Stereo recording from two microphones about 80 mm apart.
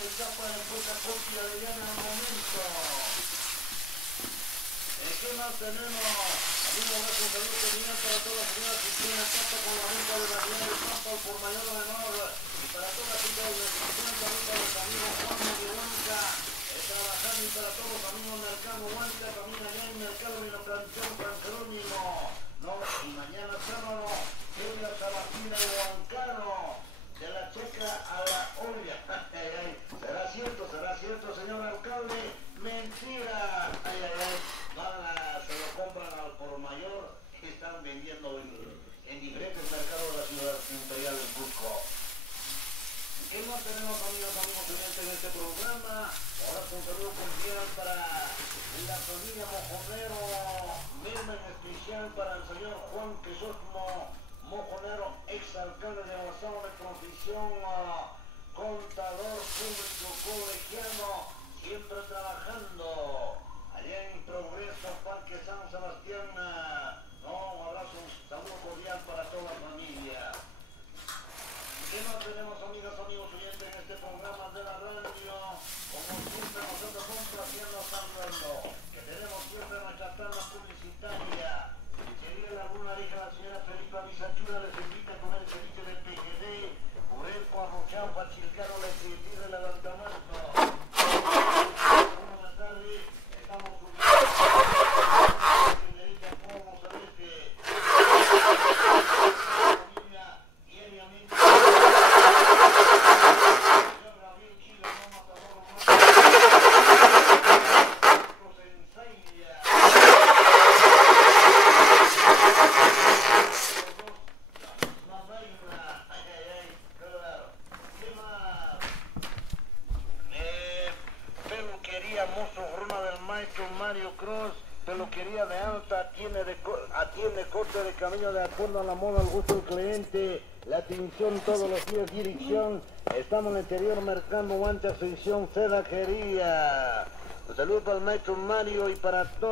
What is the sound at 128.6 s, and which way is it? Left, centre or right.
Speech, left.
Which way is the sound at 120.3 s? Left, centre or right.
Centre.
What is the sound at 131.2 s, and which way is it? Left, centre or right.
Speech, centre.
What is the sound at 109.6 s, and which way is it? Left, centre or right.
Vehicle, centre.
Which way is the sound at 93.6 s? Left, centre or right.
Centre.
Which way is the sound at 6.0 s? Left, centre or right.
Centre.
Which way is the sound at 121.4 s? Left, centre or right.
Centre.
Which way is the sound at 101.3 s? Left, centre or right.
Centre.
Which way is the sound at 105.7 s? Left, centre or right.
Centre.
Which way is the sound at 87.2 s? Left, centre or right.
Left.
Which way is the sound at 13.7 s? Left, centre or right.
Centre.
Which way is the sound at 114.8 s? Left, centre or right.
Centre.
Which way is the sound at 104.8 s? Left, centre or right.
Centre.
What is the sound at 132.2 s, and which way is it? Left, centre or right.
Speech, left.